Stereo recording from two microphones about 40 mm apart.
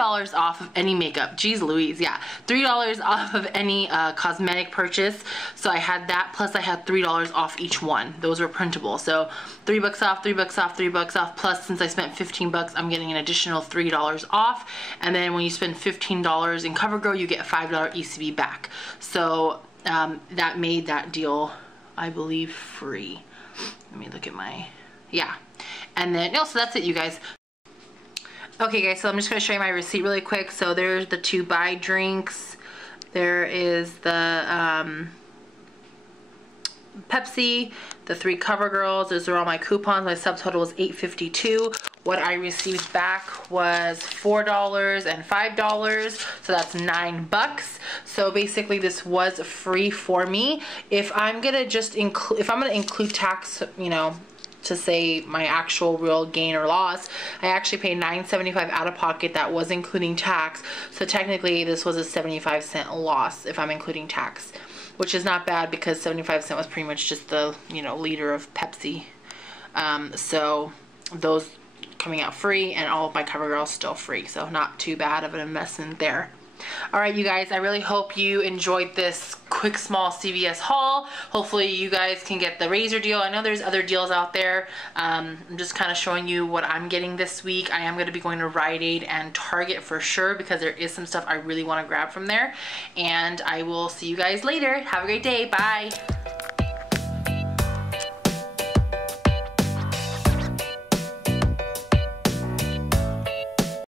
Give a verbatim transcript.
dollars off of any makeup. Geez Louise, yeah. three dollars off of any uh, cosmetic purchase. So I had that, plus I had three dollars off each one. Those were printable. So three bucks off, three bucks off, three bucks off, plus since I spent fifteen bucks, I'm getting an additional three dollars off. And then when you spend fifteen dollars in CoverGirl, you get a five dollar E C B back. So um, that made that deal, I believe, free. Let me look at my, yeah. And then, no, so that's it, you guys. Okay guys, so I'm just going to show you my receipt really quick. So there's the two buy drinks. There is the um, Pepsi, the three CoverGirls. Those are all my coupons. My subtotal was eight fifty-two. What I received back was four dollars and five dollars, so that's nine bucks. So basically this was free for me. If I'm gonna just include, if I'm gonna include tax, you know, to say my actual real gain or loss, I actually paid nine seventy-five out of pocket. That was including tax. So technically this was a seventy-five cent loss if I'm including tax, which is not bad because seventy-five cent was pretty much just the, you know, liter of Pepsi. Um, so those coming out free, and all of my CoverGirl still free. So not too bad of an investment there. Alright you guys, I really hope you enjoyed this quick small C V S haul. Hopefully you guys can get the razor deal. I know there's other deals out there. Um, I'm just kind of showing you what I'm getting this week. I am going to be going to Rite Aid and Target for sure because there is some stuff I really want to grab from there. And I will see you guys later. Have a great day. Bye.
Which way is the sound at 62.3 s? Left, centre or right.
Centre.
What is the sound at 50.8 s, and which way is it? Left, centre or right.
A woman's voice, centre.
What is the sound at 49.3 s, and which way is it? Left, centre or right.
Speech, right.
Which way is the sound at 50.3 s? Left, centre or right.
Centre.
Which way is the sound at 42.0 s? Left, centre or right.
Right.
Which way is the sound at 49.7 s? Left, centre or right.
Centre.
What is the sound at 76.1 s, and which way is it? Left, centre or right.
Speech, centre.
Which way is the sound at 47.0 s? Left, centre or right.
Right.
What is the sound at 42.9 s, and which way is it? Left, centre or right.
Speech, right.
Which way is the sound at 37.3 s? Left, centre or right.
Centre.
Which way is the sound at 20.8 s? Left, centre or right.
Centre.